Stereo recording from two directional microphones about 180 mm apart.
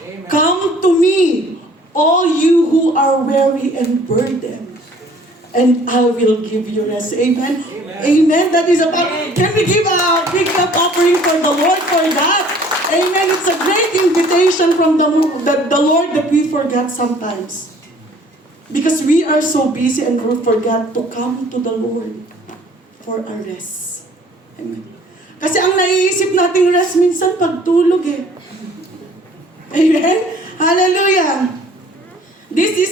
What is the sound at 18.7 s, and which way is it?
A woman's voice, 45° left (ahead or behind).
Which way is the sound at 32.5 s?
50° left (ahead or behind).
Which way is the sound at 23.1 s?
50° left (ahead or behind).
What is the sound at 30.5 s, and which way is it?
A woman's voice, 45° left (ahead or behind).